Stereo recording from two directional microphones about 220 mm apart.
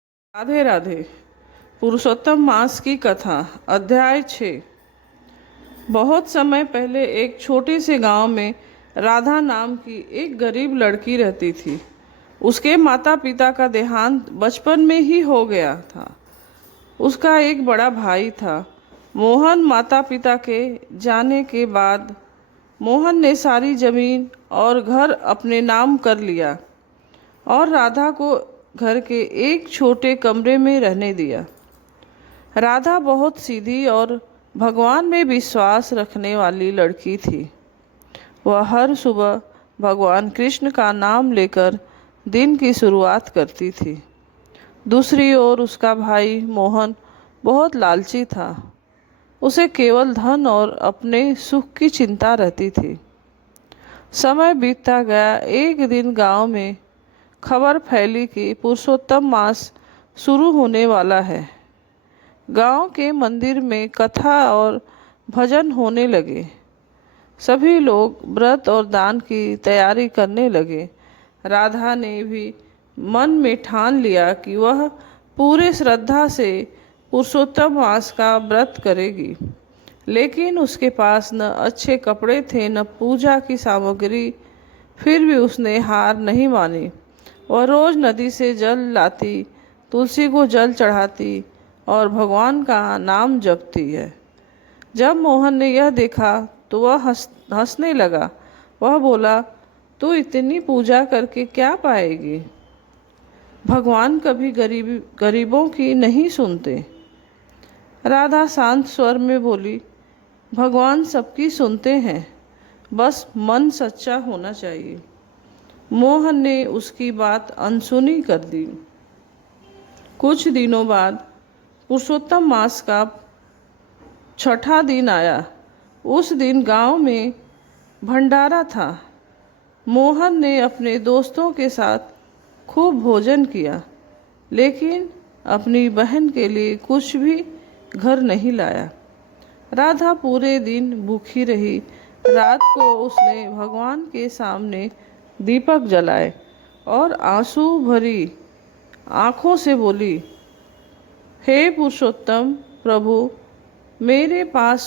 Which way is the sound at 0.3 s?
45° right (ahead or behind).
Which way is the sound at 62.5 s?
50° right (ahead or behind).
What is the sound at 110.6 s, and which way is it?
Speech, 45° right (ahead or behind).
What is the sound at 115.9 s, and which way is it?
Speech, 50° right (ahead or behind).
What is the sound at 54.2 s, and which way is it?
Speech, 50° right (ahead or behind).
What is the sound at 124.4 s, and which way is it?
Speech, 50° right (ahead or behind).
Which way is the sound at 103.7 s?
50° right (ahead or behind).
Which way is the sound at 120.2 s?
50° right (ahead or behind).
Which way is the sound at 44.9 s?
45° right (ahead or behind).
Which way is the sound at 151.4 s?
45° right (ahead or behind).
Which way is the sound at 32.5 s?
45° right (ahead or behind).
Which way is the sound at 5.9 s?
45° right (ahead or behind).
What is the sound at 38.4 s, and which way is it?
A woman's voice, 50° right (ahead or behind).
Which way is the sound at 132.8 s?
50° right (ahead or behind).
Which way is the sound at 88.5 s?
45° right (ahead or behind).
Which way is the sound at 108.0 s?
45° right (ahead or behind).